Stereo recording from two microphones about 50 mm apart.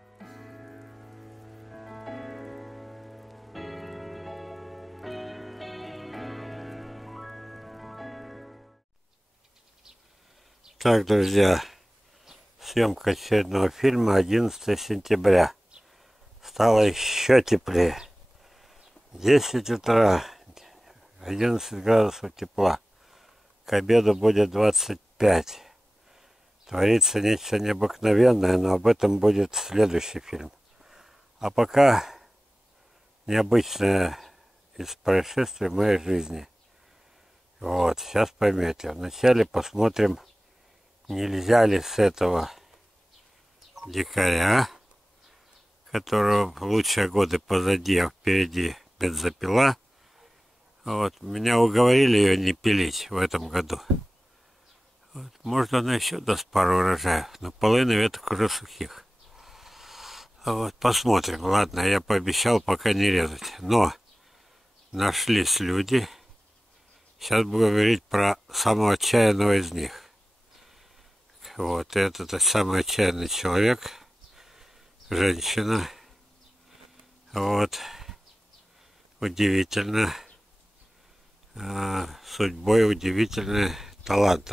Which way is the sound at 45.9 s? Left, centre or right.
Centre.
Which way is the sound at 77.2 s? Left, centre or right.
Centre.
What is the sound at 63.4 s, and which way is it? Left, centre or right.
Speech, centre.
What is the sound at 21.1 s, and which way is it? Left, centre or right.
Speech, centre.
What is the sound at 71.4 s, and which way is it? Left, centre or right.
Speech, centre.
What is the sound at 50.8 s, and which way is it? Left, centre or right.
Speech, centre.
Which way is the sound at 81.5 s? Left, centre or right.
Centre.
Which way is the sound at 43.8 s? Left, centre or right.
Centre.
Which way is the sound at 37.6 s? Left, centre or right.
Centre.